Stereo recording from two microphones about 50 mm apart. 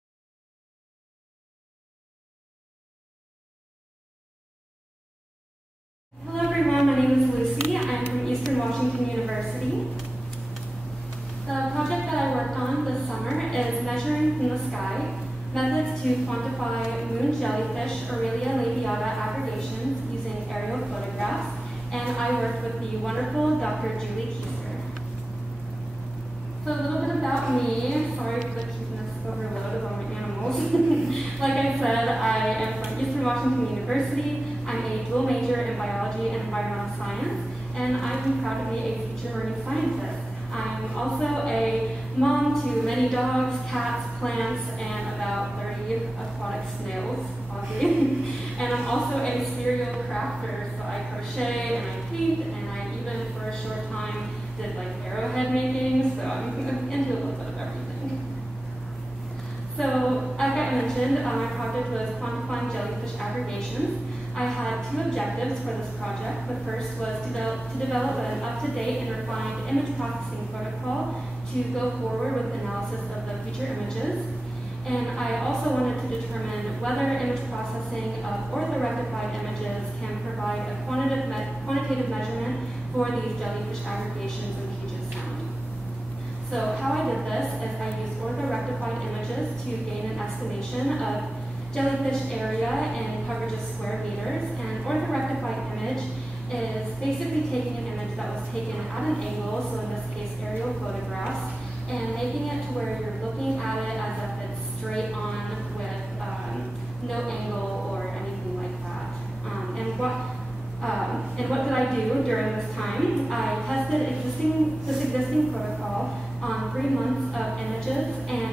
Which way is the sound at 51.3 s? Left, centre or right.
Centre.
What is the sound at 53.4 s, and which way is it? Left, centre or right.
A woman's voice, centre.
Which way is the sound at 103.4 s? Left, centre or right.
Centre.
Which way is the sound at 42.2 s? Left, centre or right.
Centre.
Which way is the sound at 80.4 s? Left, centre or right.
Centre.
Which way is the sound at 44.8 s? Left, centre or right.
Centre.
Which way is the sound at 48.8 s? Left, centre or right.
Centre.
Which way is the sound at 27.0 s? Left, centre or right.
Centre.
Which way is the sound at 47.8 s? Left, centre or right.
Centre.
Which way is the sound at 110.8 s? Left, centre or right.
Centre.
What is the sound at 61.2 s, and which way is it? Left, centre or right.
A woman's voice, centre.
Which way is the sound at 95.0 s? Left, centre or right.
Centre.